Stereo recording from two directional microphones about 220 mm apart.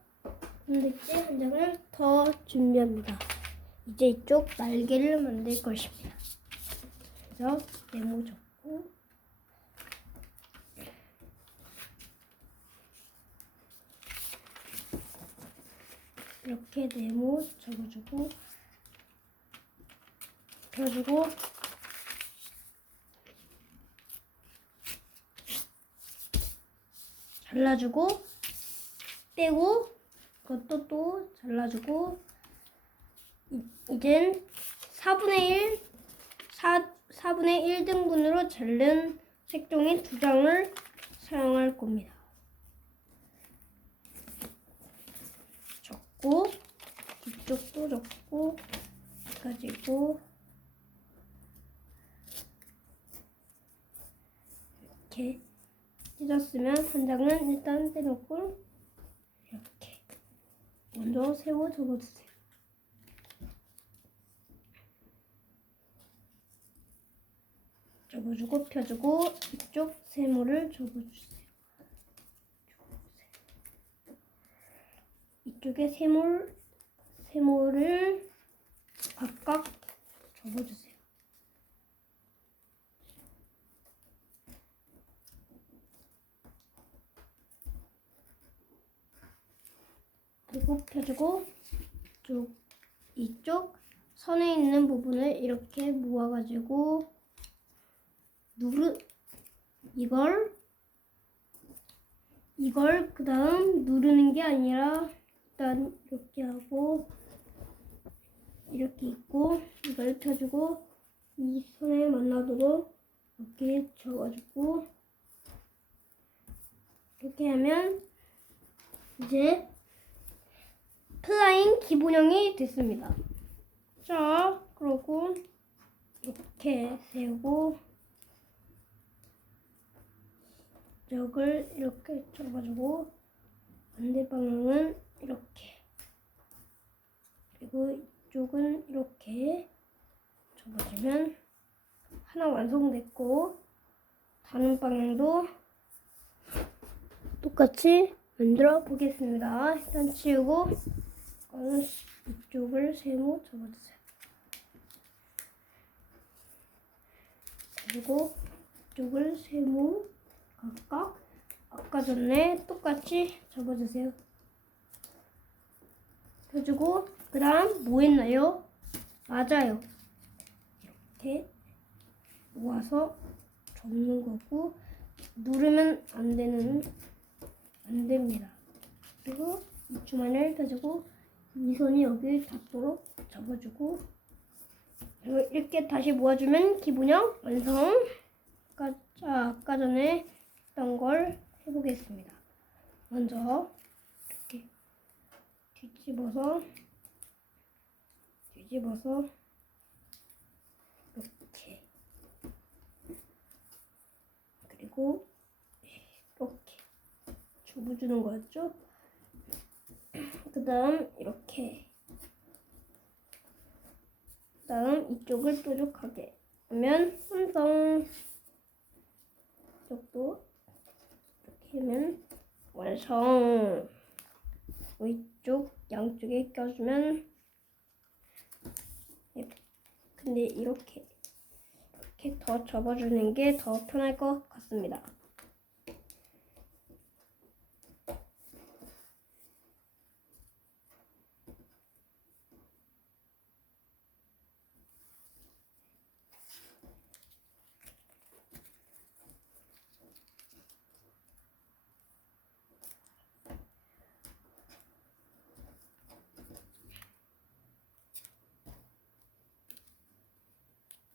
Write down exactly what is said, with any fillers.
단백질 한 장을 더 준비합니다. 이제 이쪽 날개를 만들 것입니다. 그래서 네모 접고 이렇게 네모 접어주고 펴주고 잘라주고 빼고 그것도 또 잘라주고 이젠 사분의 일, 사분의 일 등분으로 자른 색종이 두 장을 사용할 겁니다. 접고 이쪽도 접고 가지고 이렇게 찢었으면 한 장은 일단 떼놓고 이렇게 먼저 세워 접어주세요. 접어주고 펴주고 이쪽 세모를 접어주세요. 이쪽에 세모, 세모를 각각 접어주세요. 그리고 펴주고 이쪽, 이쪽 선에 있는 부분을 이렇게 모아가지고 누르 이걸 이걸 그 다음 누르는 게 아니라 일단 이렇게 하고 이렇게 있고 이걸 펴주고 이 선에 만나도록 이렇게 접어주고 이렇게 하면 이제 플라잉 기본형이 됐습니다. 자, 그리고 이렇게 세우고 이쪽을 이렇게 접어주고 반대 방향은 이렇게 그리고 이쪽은 이렇게 접어주면 하나 완성됐고 다른 방향도 똑같이 만들어 보겠습니다. 일단 치우고 이쪽을 세모 접어주세요. 그리고 이쪽을 세모 각각 아까 전에 똑같이 접어주세요. 펴주고 그 다음 뭐 했나요? 맞아요. 이렇게 모아서 접는 거고 누르면 안 되는 안 됩니다. 그리고 이 주머니를 펴주고 이 선이 여기 닿도록 접어주고 그리고 이렇게 다시 모아주면 기본형 완성. 아까, 자, 아까 전에 했던 걸 해보겠습니다. 먼저 이렇게 뒤집어서 뒤집어서 이렇게 그리고 이렇게 접어주는 거였죠. 그 다음 이렇게 그 다음 이쪽을 뾰족하게 하면 완성. 이쪽도 이렇게 하면 완성. 이쪽 양쪽에 껴주면 근데 이렇게 이렇게 더 접어주는 게 더 편할 것 같습니다.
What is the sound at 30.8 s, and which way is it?
Speech, 5° right (ahead or behind).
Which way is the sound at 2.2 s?
15° right (ahead or behind).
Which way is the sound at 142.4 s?
5° right (ahead or behind).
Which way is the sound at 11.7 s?
10° left (ahead or behind).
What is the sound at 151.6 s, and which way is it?
A woman's voice, 10° right (ahead or behind).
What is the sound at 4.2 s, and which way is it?
A woman's voice, 15° left (ahead or behind).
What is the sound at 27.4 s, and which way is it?
Speech, centre (ahead or behind).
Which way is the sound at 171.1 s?
5° right (ahead or behind).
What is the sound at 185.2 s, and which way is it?
A woman's voice, 5° right (ahead or behind).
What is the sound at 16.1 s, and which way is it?
Speech, centre (ahead or behind).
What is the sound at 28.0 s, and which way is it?
Speech, 10° left (ahead or behind).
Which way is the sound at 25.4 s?
5° left (ahead or behind).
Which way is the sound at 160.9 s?
Centre (ahead or behind).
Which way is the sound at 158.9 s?
Centre (ahead or behind).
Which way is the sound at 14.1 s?
5° left (ahead or behind).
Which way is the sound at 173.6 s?
10° right (ahead or behind).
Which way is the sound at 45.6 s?
Centre (ahead or behind).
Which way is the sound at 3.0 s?
5° left (ahead or behind).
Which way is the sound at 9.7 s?
5° left (ahead or behind).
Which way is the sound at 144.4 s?
5° right (ahead or behind).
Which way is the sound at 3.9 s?
Centre (ahead or behind).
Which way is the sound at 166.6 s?
10° right (ahead or behind).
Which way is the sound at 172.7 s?
10° right (ahead or behind).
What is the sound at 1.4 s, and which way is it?
A woman's voice, 45° right (ahead or behind).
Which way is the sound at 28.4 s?
Centre (ahead or behind).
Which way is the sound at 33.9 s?
5° right (ahead or behind).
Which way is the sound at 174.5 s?
15° right (ahead or behind).